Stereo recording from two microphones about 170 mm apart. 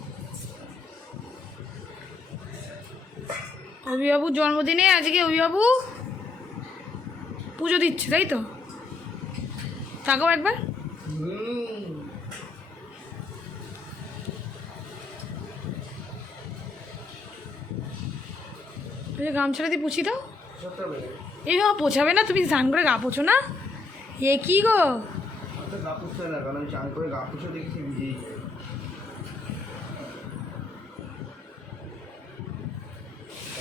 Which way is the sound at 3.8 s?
10° right (ahead or behind).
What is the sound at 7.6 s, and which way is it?
A woman's voice, 5° right (ahead or behind).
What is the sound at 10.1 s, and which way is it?
A woman's voice, 10° right (ahead or behind).